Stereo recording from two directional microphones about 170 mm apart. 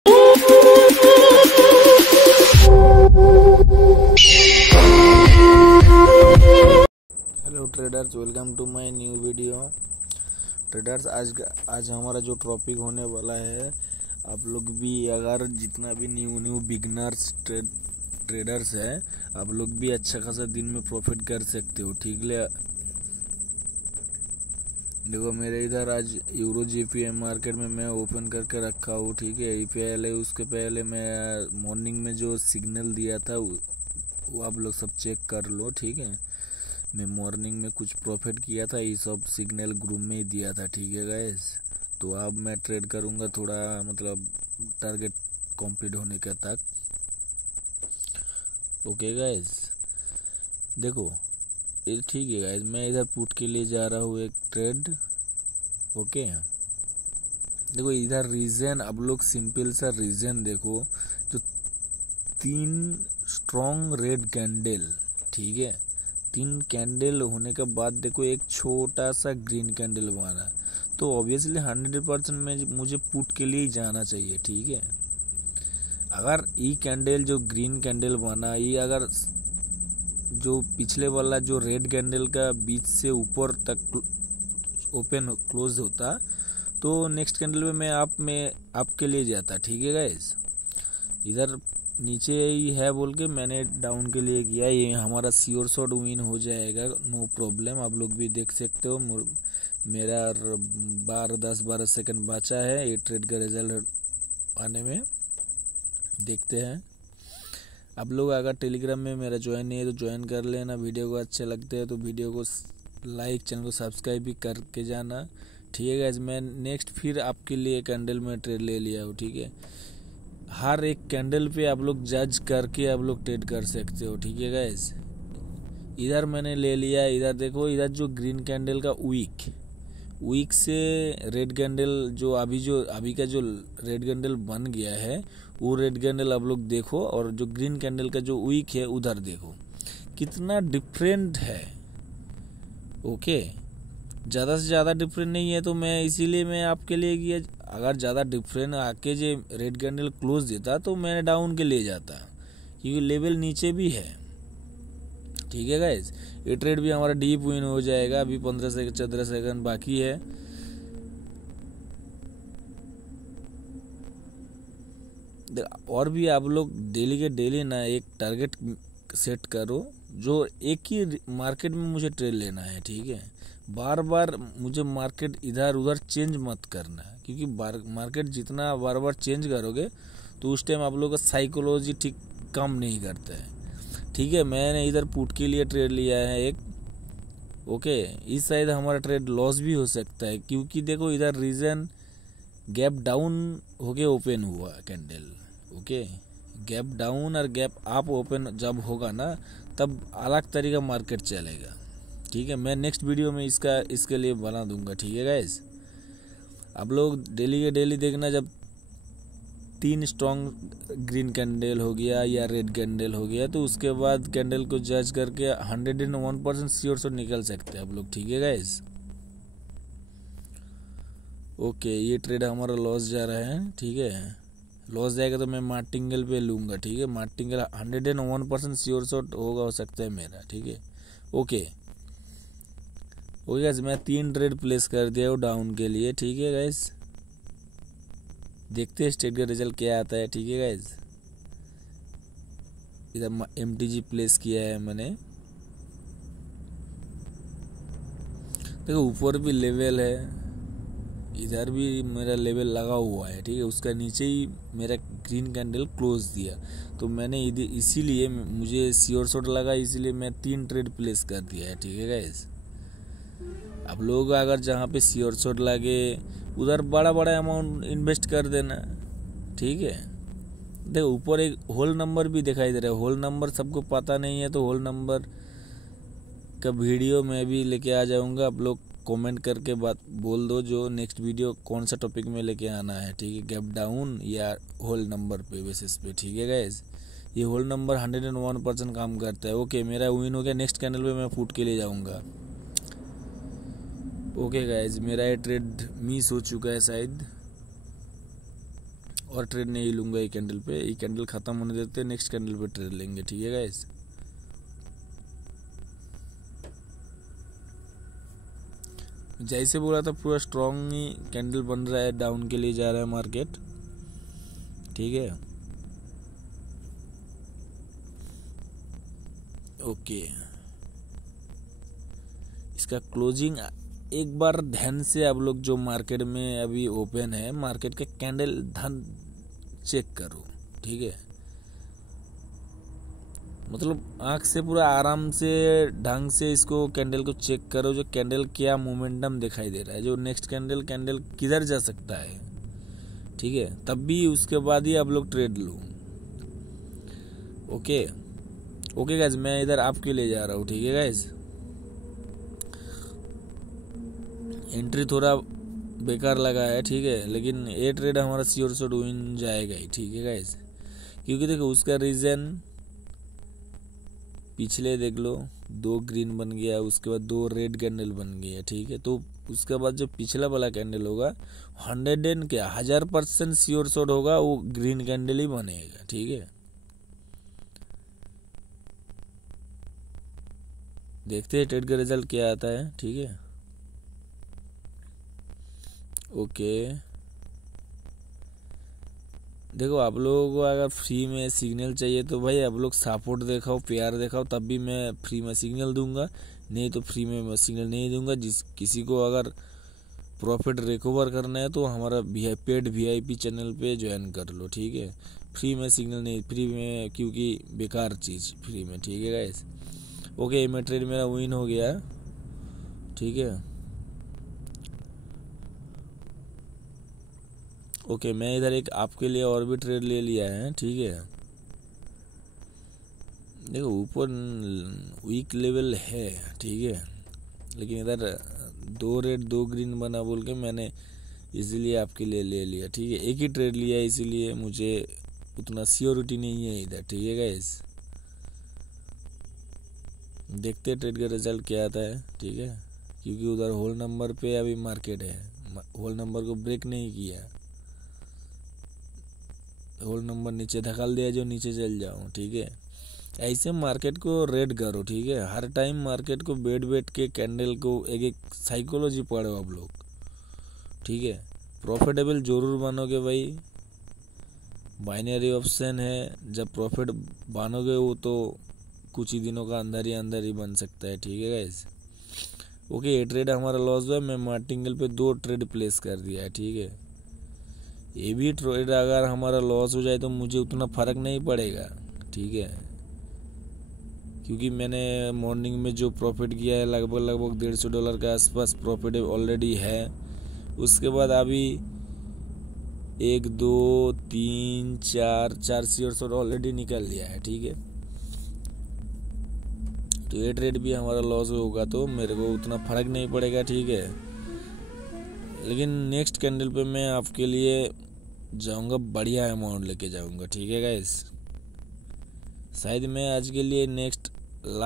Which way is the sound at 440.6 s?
35° right (ahead or behind).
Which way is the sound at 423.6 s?
35° right (ahead or behind).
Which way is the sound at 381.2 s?
35° right (ahead or behind).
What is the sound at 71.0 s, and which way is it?
Speech, 25° right (ahead or behind).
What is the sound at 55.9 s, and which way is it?
Speech, 25° right (ahead or behind).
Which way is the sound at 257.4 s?
30° right (ahead or behind).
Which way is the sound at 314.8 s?
35° right (ahead or behind).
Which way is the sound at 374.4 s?
30° right (ahead or behind).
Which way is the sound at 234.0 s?
25° right (ahead or behind).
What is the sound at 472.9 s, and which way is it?
Speech, 35° right (ahead or behind).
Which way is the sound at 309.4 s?
30° right (ahead or behind).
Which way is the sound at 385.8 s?
30° right (ahead or behind).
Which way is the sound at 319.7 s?
30° right (ahead or behind).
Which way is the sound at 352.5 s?
30° right (ahead or behind).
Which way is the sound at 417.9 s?
30° right (ahead or behind).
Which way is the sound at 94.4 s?
45° right (ahead or behind).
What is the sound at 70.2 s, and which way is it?
Cricket, 25° right (ahead or behind).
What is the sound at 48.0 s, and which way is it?
Cricket, 35° right (ahead or behind).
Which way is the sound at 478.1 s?
40° right (ahead or behind).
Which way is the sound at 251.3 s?
35° right (ahead or behind).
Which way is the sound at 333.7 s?
30° right (ahead or behind).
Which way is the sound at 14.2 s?
25° right (ahead or behind).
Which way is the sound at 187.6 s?
35° right (ahead or behind).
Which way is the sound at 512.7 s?
35° right (ahead or behind).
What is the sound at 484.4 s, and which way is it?
Speech, 40° right (ahead or behind).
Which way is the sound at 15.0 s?
50° right (ahead or behind).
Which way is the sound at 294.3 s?
35° right (ahead or behind).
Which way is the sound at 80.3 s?
20° right (ahead or behind).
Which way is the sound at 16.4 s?
35° right (ahead or behind).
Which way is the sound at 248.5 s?
35° right (ahead or behind).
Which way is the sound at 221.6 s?
35° right (ahead or behind).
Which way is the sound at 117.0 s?
30° right (ahead or behind).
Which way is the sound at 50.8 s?
35° right (ahead or behind).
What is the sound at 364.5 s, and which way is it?
Speech, 30° right (ahead or behind).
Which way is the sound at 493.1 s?
40° right (ahead or behind).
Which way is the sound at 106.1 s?
35° right (ahead or behind).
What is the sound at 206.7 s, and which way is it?
Speech, 35° right (ahead or behind).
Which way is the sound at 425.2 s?
35° right (ahead or behind).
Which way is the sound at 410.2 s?
35° right (ahead or behind).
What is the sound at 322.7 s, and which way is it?
Speech, 30° right (ahead or behind).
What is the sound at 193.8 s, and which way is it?
Speech, 30° right (ahead or behind).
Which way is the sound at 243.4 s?
35° right (ahead or behind).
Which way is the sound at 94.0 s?
20° right (ahead or behind).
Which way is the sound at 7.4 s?
30° right (ahead or behind).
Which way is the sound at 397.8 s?
35° right (ahead or behind).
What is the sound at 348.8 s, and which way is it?
Speech, 30° right (ahead or behind).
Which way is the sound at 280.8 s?
30° right (ahead or behind).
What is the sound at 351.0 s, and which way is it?
Speech, 30° right (ahead or behind).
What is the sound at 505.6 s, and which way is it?
Speech, 40° right (ahead or behind).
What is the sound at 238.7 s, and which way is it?
Speech, 30° right (ahead or behind).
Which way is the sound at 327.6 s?
30° right (ahead or behind).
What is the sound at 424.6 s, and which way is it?
Speech, 40° right (ahead or behind).